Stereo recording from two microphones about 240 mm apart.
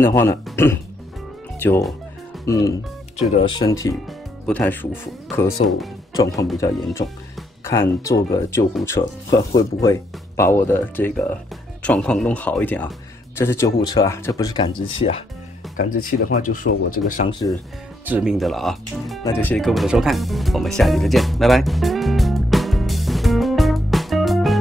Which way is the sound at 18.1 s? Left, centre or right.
Centre.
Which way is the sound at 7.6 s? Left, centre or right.
Centre.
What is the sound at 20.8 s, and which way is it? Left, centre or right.
Music, centre.